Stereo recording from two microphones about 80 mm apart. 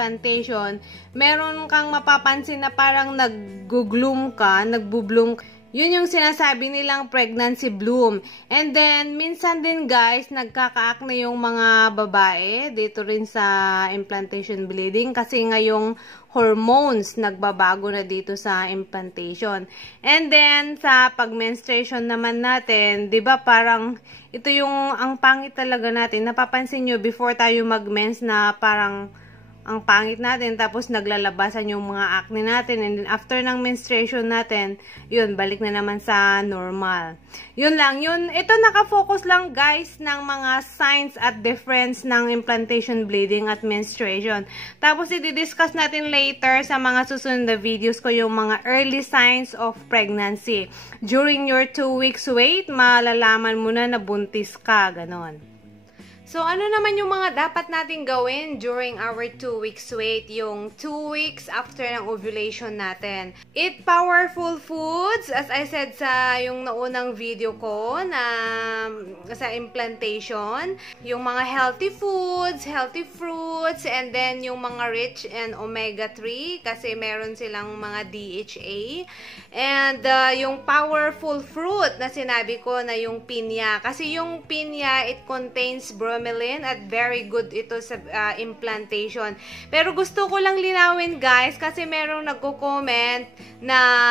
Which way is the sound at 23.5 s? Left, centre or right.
Left.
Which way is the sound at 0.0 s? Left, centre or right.
Left.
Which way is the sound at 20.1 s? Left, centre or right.
Left.